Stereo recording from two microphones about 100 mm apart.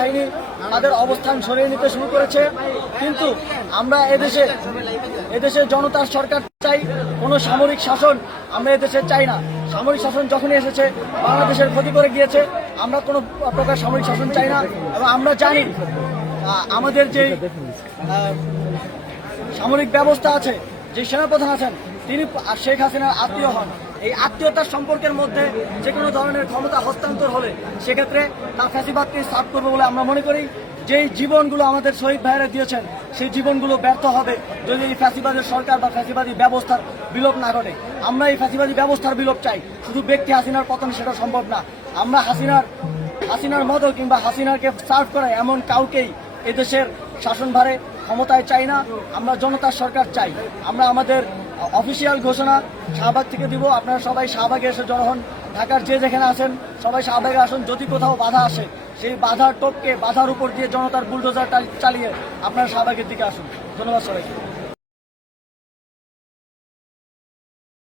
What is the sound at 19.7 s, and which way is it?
Speech, 50° right (ahead or behind).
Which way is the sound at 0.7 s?
55° right (ahead or behind).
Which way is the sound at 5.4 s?
50° right (ahead or behind).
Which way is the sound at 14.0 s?
50° right (ahead or behind).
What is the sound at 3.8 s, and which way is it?
Speech, 50° right (ahead or behind).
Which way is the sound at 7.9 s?
55° right (ahead or behind).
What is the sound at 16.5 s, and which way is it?
Speech, 50° right (ahead or behind).